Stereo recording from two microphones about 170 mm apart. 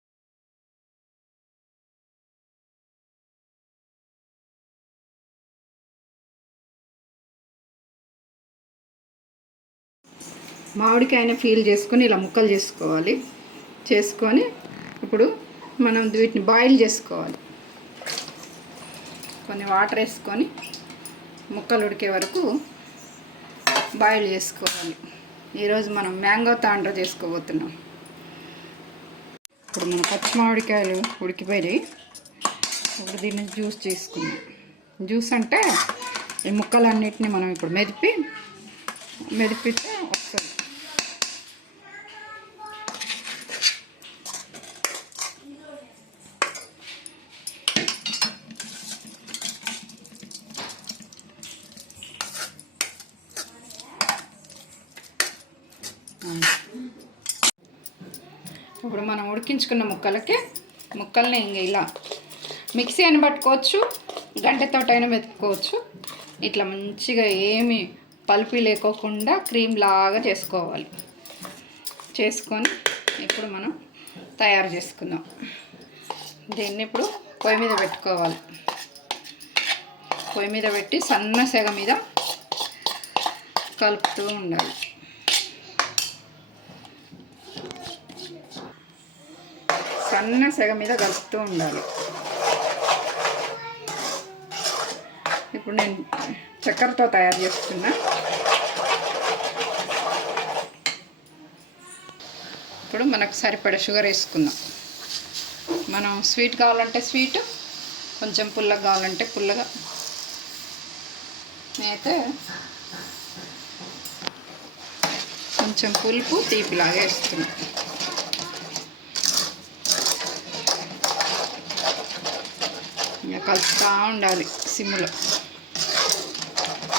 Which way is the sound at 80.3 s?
60° left (ahead or behind).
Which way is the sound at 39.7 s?
65° right (ahead or behind).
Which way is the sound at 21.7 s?
60° right (ahead or behind).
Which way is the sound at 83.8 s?
70° left (ahead or behind).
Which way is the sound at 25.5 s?
50° right (ahead or behind).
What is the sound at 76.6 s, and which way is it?
Speech, 55° left (ahead or behind).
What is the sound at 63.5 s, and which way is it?
A woman's voice, 70° left (ahead or behind).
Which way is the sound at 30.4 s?
60° right (ahead or behind).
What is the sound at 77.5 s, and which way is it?
Speech, 65° left (ahead or behind).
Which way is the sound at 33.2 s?
65° right (ahead or behind).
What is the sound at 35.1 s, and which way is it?
A woman's voice, 65° right (ahead or behind).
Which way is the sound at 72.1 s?
65° left (ahead or behind).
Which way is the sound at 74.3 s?
70° left (ahead or behind).